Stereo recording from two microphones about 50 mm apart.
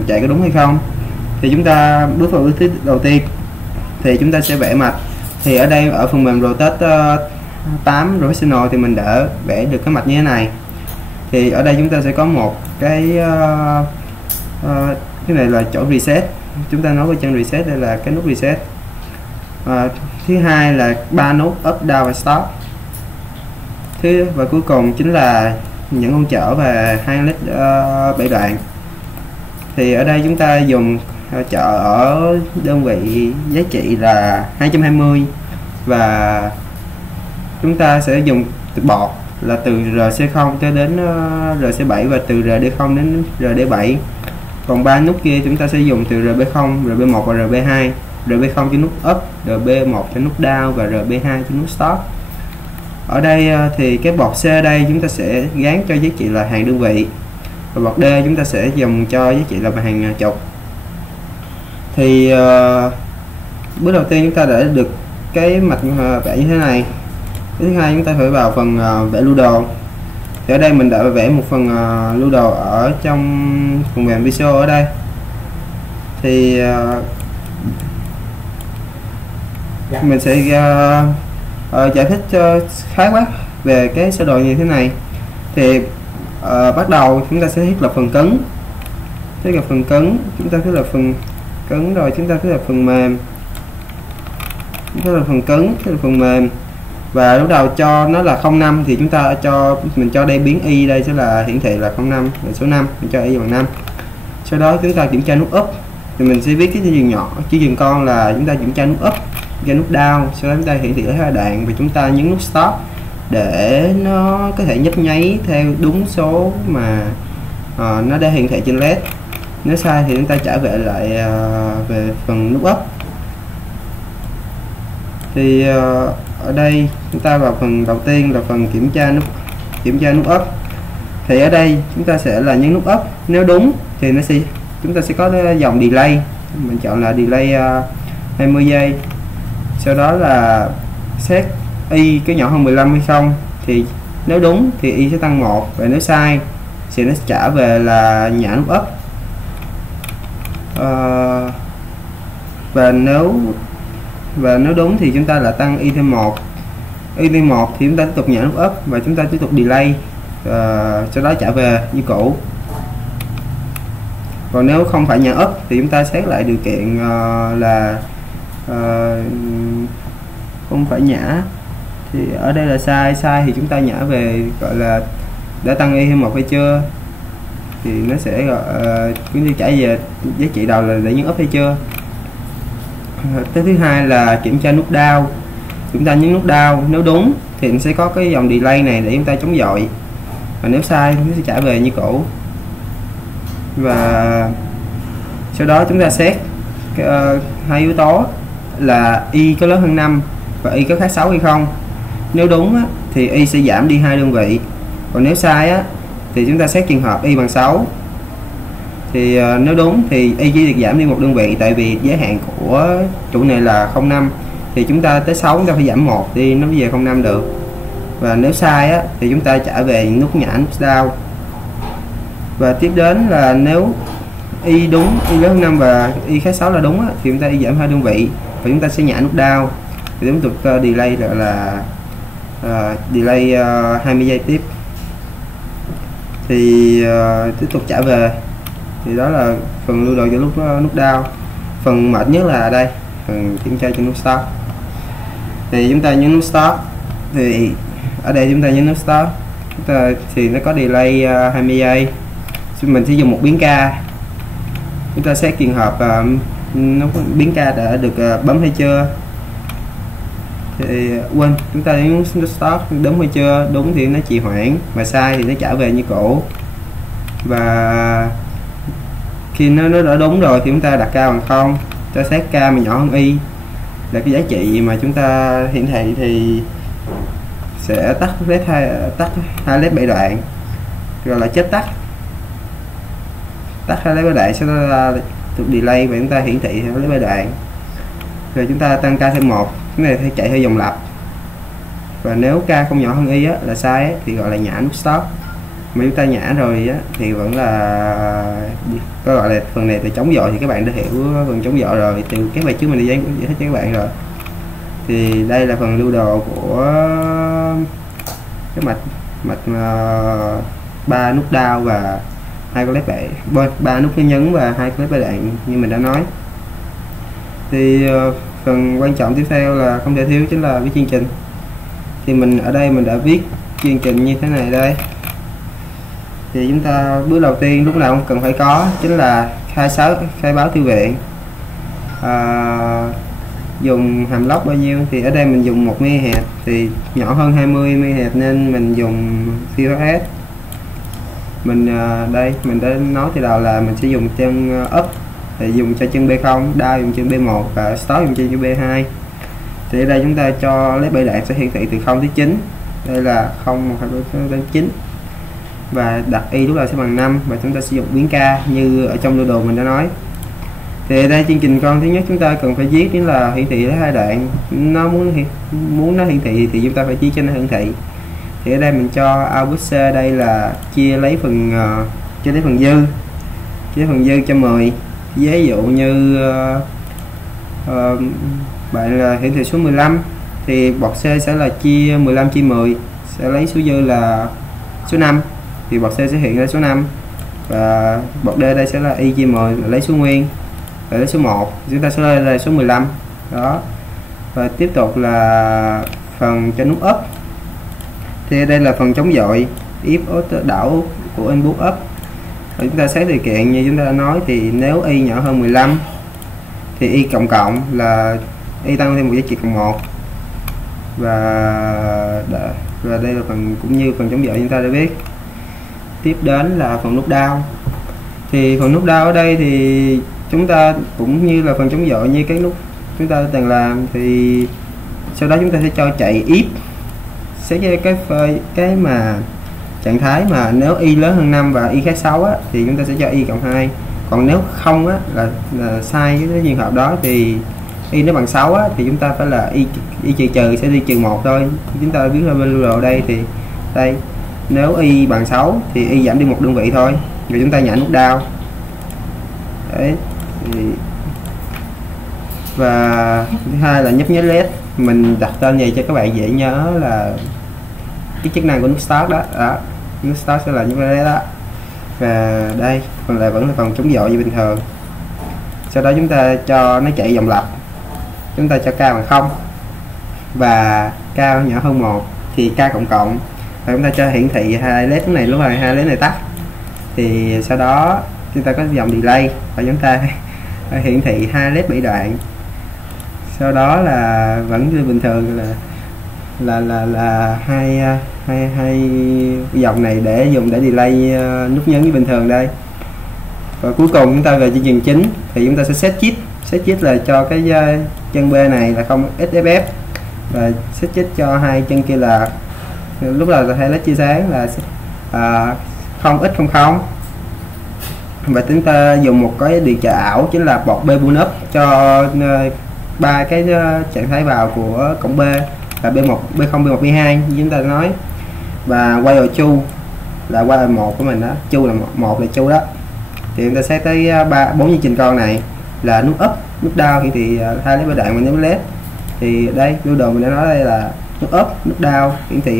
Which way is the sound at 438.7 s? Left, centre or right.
Centre.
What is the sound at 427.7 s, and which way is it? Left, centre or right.
Speech, left.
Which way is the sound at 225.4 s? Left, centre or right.
Centre.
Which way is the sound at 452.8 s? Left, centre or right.
Centre.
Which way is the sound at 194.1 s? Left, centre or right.
Centre.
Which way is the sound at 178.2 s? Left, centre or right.
Centre.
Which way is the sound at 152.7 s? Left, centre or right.
Centre.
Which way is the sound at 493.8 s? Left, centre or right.
Left.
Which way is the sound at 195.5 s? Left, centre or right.
Centre.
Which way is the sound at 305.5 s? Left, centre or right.
Centre.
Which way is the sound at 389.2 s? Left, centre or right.
Centre.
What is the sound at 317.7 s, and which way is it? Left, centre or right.
Speech, centre.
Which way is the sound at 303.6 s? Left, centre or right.
Centre.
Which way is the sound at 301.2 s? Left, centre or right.
Centre.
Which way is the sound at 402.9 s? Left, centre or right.
Left.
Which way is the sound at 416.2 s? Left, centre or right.
Centre.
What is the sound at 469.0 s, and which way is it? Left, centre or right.
Speech, left.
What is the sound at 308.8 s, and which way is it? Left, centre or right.
Speech, centre.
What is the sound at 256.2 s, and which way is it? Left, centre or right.
Speech, centre.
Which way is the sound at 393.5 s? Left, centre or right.
Left.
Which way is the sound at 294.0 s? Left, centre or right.
Centre.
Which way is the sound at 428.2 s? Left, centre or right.
Centre.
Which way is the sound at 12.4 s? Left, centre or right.
Centre.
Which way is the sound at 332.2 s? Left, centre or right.
Centre.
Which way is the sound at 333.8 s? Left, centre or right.
Centre.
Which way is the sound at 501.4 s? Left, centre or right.
Left.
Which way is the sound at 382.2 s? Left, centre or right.
Centre.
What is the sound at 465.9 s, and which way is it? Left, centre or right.
Speech, centre.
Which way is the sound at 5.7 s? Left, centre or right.
Centre.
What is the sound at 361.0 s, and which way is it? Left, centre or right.
Speech, centre.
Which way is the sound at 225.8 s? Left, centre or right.
Left.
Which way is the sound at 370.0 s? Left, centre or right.
Centre.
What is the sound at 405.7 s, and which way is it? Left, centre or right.
Speech, left.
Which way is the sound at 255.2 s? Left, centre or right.
Centre.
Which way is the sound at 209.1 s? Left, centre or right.
Centre.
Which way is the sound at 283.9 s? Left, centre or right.
Centre.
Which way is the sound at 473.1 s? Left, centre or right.
Centre.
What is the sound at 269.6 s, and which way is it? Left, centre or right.
Speech, centre.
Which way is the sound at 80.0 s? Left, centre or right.
Centre.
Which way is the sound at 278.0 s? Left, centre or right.
Centre.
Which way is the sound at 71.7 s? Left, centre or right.
Centre.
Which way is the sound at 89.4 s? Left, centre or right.
Centre.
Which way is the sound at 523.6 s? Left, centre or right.
Centre.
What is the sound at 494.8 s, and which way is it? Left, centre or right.
Speech, centre.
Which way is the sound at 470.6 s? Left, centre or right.
Left.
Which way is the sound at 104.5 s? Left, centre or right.
Centre.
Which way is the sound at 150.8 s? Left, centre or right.
Centre.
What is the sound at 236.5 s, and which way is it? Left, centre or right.
Speech, centre.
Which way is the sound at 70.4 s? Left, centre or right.
Centre.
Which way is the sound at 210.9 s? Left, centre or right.
Centre.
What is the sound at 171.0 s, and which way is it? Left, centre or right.
Speech, left.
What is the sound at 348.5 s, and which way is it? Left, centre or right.
Speech, centre.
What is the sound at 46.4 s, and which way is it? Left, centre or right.
Speech, centre.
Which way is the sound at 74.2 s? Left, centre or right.
Centre.